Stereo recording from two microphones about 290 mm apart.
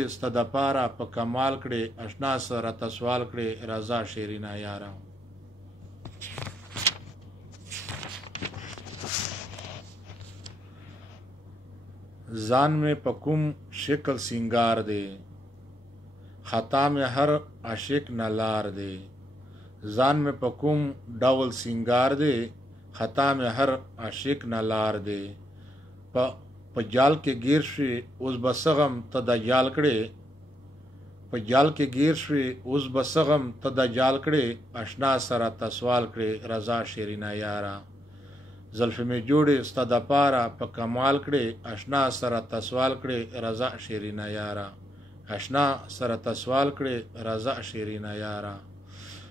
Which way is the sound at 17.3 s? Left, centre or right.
Right.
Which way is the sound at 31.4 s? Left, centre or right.
Right.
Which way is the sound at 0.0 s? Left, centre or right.
Right.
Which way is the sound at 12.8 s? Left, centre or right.
Right.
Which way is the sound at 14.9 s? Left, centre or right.
Right.